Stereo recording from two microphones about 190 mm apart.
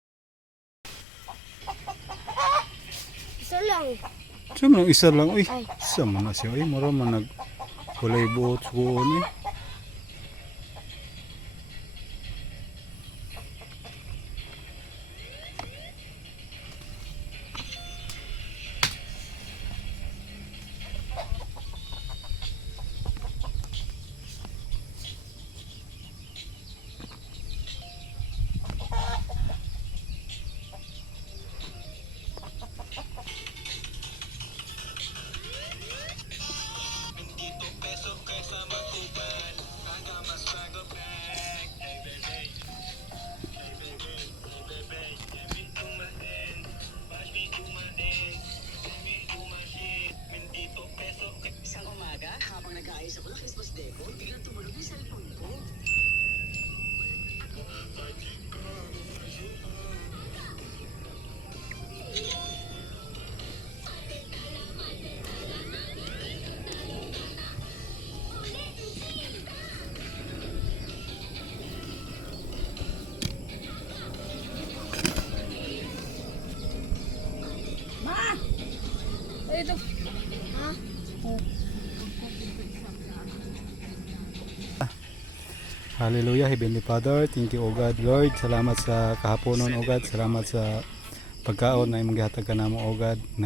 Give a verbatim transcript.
Isa lang. Isa lang, isa lang. Uy, isa man na siya. Uy, marama nagkulay buot ko eh. Ito. Ha? Oh. Hallelujah, Heavenly Father, thank you, O God, Lord. Salamat sa kahaponon, O God. Salamat sa pagkaon na imong gihatag kanamo, O God.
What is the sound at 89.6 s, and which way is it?
Speech, centre (ahead or behind).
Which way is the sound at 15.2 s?
45° left (ahead or behind).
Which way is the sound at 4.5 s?
10° left (ahead or behind).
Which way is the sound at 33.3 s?
30° left (ahead or behind).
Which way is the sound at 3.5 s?
35° right (ahead or behind).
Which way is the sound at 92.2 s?
20° left (ahead or behind).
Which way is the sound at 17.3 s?
35° left (ahead or behind).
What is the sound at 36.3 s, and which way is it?
Music, 40° left (ahead or behind).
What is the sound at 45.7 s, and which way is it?
Music, 40° left (ahead or behind).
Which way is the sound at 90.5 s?
15° left (ahead or behind).